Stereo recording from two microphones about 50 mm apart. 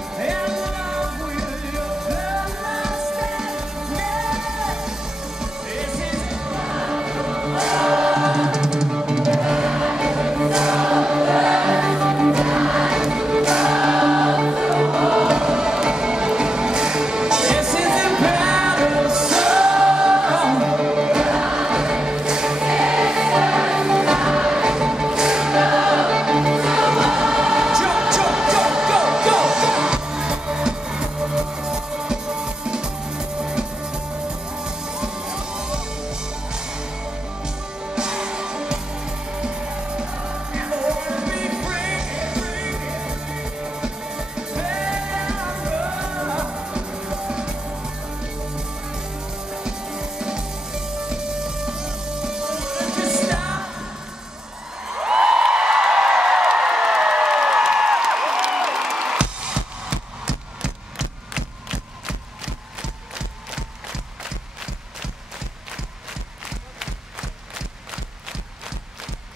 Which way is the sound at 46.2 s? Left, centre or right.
Centre.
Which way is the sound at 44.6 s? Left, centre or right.
Centre.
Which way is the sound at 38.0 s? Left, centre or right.
Centre.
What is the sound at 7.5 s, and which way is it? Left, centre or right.
Music, centre.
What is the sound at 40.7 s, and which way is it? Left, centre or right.
Music, centre.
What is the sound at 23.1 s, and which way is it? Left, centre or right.
Music, centre.